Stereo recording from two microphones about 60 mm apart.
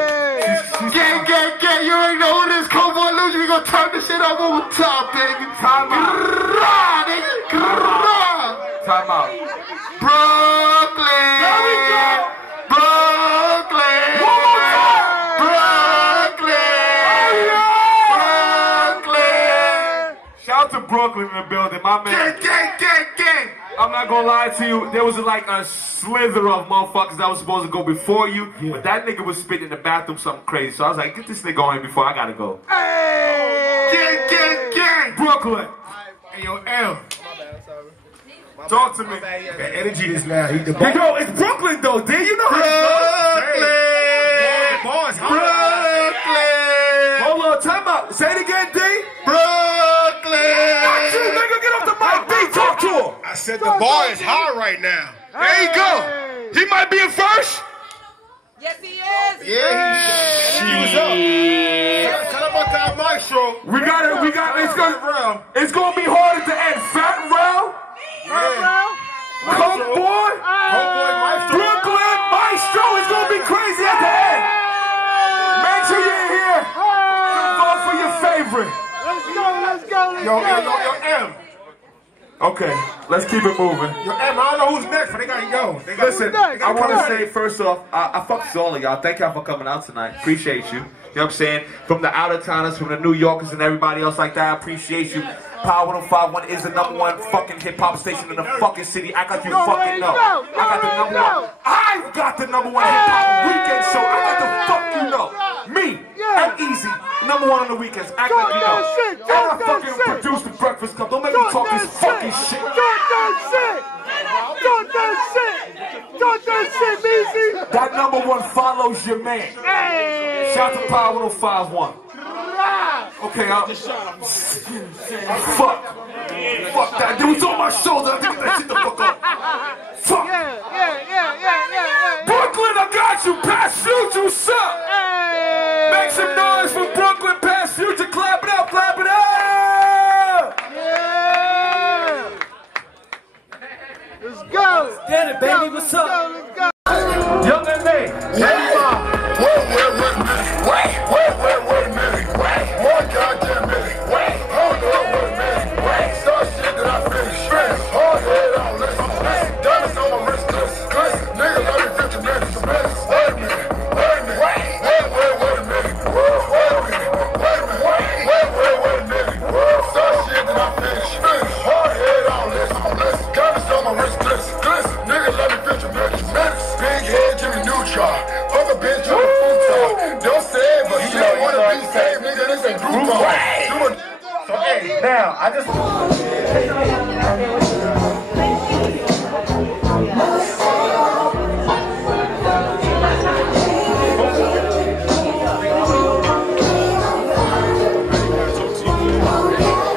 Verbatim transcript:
Gang, gang, gang, you ain't know this. Come on, Luigi, we gonna turn this shit up over top, baby. Time out. Time out. Brooklyn. There we go. Brooklyn. One more time. Brooklyn. Brooklyn. Shout out to Brooklyn in the building, my man. Gang, gang, gang, gang. I'm not gonna lie to you, there was like a slither of motherfuckers that was supposed to go before you, yeah. But that nigga was spitting in the bathroom something crazy, so I was like, get this nigga on here before I gotta go. Hey! Gang, gang, gang! Brooklyn! Hey, yo, L. My bad, I'm sorry. My Talk to me. Bad, yeah. That energy is now. He the boss. Yo, it's Brooklyn though, dude. You know how Brooklyn! Boss, Brooklyn! Hold on, time out. Say it again, D. Brooklyn! Not you, nigga. Get off the mic, D. Talk to him. I said the bar is high right now. There you go. He might be in first. Yes, he is. Yeah, he was up. Tell him about that maestro. We got it. We got it. It's gonna, it's gonna be harder to end. Fat Rel. Yeah. Coke Boy. Coke Boy Maestro. Brooklyn Maestro is gonna be crazy at the end. Make sure you're here. Vote for your favorite. Let's go. Let's go. Let's yo, go. Yo, yo, yo, M. Okay, let's keep it moving. Yo, Em, I don't know who's next, but they gotta go. They gotta Listen, I want to say first off, I, I fuck with all of y'all. Thank y'all for coming out tonight. Appreciate you. You know what I'm saying? From the out-of-towners, from the New Yorkers and everybody else like that, I appreciate you. Power one oh five point one is the number one fucking hip-hop station in the fucking city. Act like you fucking know. I got the number one. I've got the number one hip-hop weekend show. I got the fuck you know. Me and Easy, number one on the weekends. Act like you know. And I fucking produced the Breakfast Club. Don't make me talk this fucking shit. Talk that shit. Talk that shit. Talk that shit, Easy. That number one follows your man. Shout to Power one oh five point one. Okay, I'm fuck. Fuck that. Dude, it's on my shoulder. I think that shit the fuck up. Fuck. Yeah, yeah, yeah, yeah, yeah. Brooklyn, I got you. Past Future, what's up? Hey. Make some noise for Brooklyn, Past Future. Clap it up, clap it up. Yeah. Let's go. Let's get it, baby. What's up? Let's go. Young and me. Hey, mom. Wait, wait, wait, wait, wait, wait, wait, wait, wait, one goddamn minute, wait, hold on, wait a minute, wait, start shit that I finish, finish, hard head on, listen, listen, diamonds on my wrist, listen, listen, niggas only fifty minutes, minutes, wait a minute, wait a minute, wait, wait, wait, wait a minute, wait a minute, wait a minute, wait, wait, wait a minute, start shit that I finish, finish, hard head on, listen, listen, diamonds on my wrist, listen, listen, niggas only fifty minutes, minutes, big head Jimmy Neutron, fuck a bitch on the food talk, don't say it, but he don't want to be saved, nigga, this ain't group talk. So hey, now, I just...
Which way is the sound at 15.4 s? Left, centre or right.
Left.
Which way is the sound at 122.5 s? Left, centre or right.
Left.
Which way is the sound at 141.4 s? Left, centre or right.
Left.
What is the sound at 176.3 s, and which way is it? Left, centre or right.
Music, centre.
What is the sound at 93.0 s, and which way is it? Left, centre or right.
A man's voice, left.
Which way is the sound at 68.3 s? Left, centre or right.
Left.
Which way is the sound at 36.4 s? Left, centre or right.
Left.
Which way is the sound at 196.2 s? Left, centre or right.
Right.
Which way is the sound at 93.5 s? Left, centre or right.
Left.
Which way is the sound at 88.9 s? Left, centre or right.
Left.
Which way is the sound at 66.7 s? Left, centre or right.
Left.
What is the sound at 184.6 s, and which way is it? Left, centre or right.
Chatter, centre.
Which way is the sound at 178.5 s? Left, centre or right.
Right.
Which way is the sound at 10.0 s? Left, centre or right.
Left.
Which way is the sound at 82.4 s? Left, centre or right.
Left.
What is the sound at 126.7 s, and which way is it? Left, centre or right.
Music, left.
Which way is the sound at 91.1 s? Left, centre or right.
Centre.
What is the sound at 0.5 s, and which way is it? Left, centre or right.
Music, left.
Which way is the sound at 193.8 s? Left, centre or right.
Right.